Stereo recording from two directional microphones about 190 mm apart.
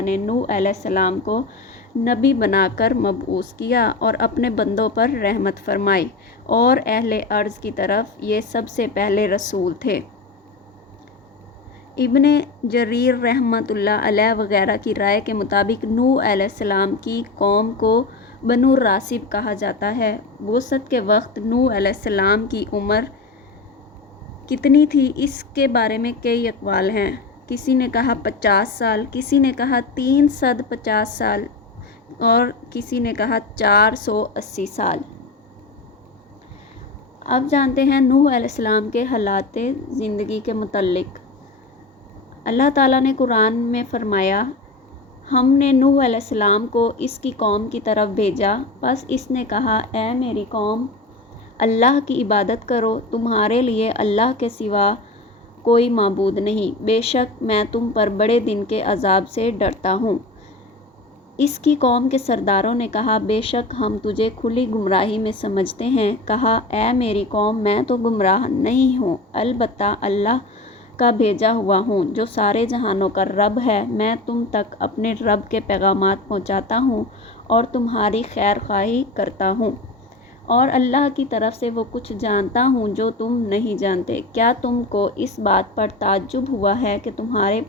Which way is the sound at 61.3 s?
35° left (ahead or behind).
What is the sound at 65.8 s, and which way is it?
A woman's voice, 30° left (ahead or behind).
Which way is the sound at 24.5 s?
55° left (ahead or behind).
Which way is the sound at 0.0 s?
40° left (ahead or behind).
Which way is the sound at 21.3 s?
55° left (ahead or behind).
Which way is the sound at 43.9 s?
45° left (ahead or behind).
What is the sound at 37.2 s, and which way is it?
A woman's voice, 35° left (ahead or behind).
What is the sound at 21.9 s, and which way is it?
A woman's voice, 55° left (ahead or behind).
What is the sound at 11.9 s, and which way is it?
A woman's voice, 55° left (ahead or behind).